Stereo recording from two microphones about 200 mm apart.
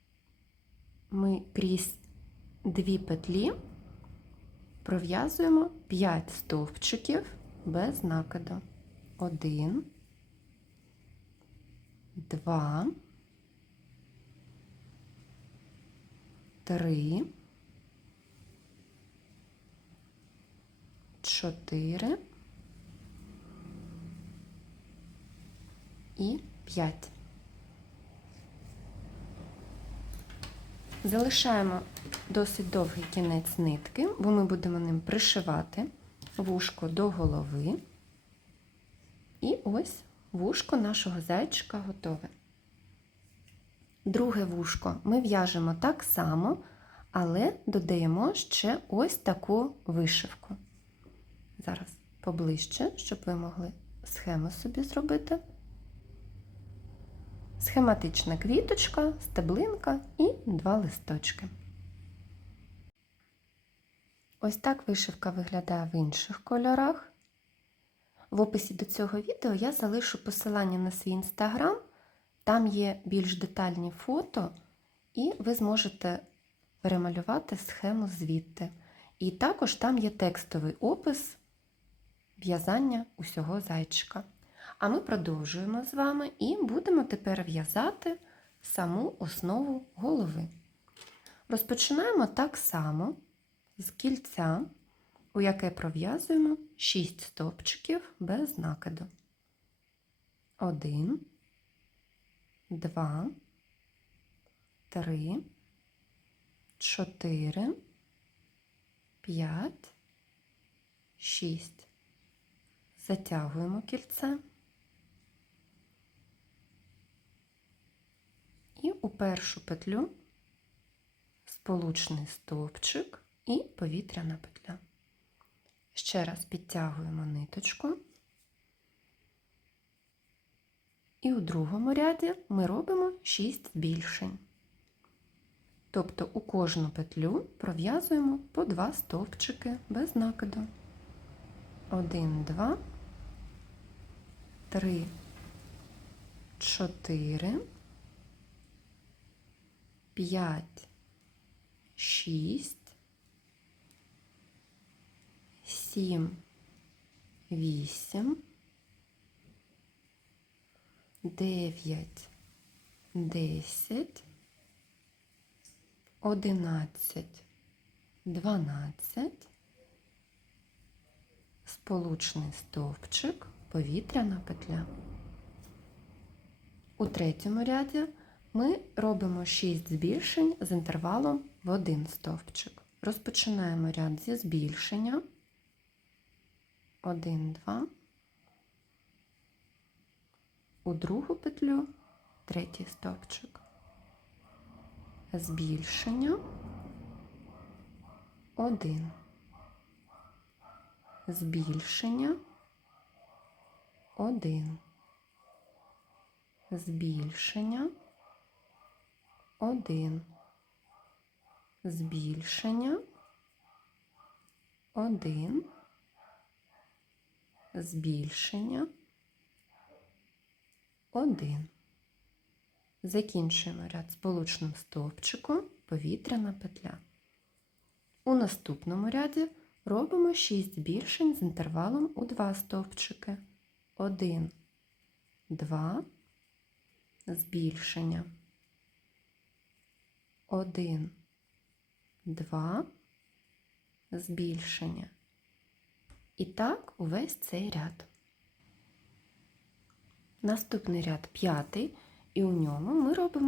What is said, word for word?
ми крізь дві петлі пров'язуємо п'ять стовпчиків без накиду. один, два, три, чотири і п'ять. Залишаємо досить довгий кінець нитки, бо ми будемо ним пришивати вушко до голови. І ось вушко нашого зайчика готове. Друге вушко ми в'яжемо так само, але додаємо ще ось таку вишивку. Зараз поближче, щоб ви могли схему собі зробити. Схематична квіточка, стеблинка і два листочки. Ось так вишивка виглядає в інших кольорах. В описі до цього відео я залишу посилання на свій інстаграм. Там є більш детальні фото, і ви зможете перемалювати схему звідти. І також там є текстовий опис в'язання усього зайчика. А ми продовжуємо з вами і будемо тепер в'язати саму основу голови. Розпочинаємо так само з кільця, у яке пров'язуємо шість стовпчиків без накиду. один, два, три, чотири, п'ять, шість. Затягуємо кільце. І у першу петлю сполучний стовпчик і повітряна петля. Ще раз підтягуємо ниточку. І у другому ряді ми робимо шість збільшень. Тобто у кожну петлю пров'язуємо по два стовпчики без накиду. один, два, три, чотири, п'ять, шість, сім, вісім, дев'ять, десять, одинадцять, дванадцять, сполучний стовпчик, повітряна петля. У третьому ряді ми робимо шість збільшень з інтервалом в один стовпчик. Розпочинаємо ряд зі збільшення. один, два. У другу петлю третій стовпчик. Збільшення. один. Збільшення. один. Збільшення. один. Збільшення. один. Збільшення. один. Закінчуємо ряд сполучним стовпчиком, повітряна петля. У наступному ряді робимо шість збільшень з інтервалом у два стовпчики. один, два, збільшення. один, два, збільшення. І так увесь цей ряд. Наступний ряд п'ятий, і у ньому ми робимо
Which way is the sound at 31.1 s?
Centre (ahead or behind).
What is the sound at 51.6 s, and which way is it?
Speech, 10° left (ahead or behind).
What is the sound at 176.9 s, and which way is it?
Speech, 15° left (ahead or behind).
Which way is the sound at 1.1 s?
10° left (ahead or behind).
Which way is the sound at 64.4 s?
15° left (ahead or behind).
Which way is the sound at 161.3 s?
15° left (ahead or behind).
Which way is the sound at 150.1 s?
15° left (ahead or behind).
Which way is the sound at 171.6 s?
15° left (ahead or behind).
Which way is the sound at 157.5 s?
15° left (ahead or behind).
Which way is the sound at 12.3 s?
15° left (ahead or behind).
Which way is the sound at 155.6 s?
15° left (ahead or behind).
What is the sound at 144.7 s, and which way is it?
Speech, 15° left (ahead or behind).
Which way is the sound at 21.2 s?
15° left (ahead or behind).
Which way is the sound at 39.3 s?
15° left (ahead or behind).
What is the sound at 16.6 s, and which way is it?
A woman's voice, 15° left (ahead or behind).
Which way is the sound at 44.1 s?
10° left (ahead or behind).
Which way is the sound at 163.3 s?
15° left (ahead or behind).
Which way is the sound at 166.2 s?
15° left (ahead or behind).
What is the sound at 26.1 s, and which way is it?
A woman's voice, 15° left (ahead or behind).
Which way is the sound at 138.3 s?
10° left (ahead or behind).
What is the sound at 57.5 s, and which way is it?
Speech, 10° left (ahead or behind).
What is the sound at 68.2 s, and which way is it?
Speech, 15° left (ahead or behind).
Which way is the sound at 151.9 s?
15° left (ahead or behind).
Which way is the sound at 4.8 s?
15° left (ahead or behind).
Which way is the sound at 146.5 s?
15° left (ahead or behind).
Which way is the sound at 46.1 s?
10° left (ahead or behind).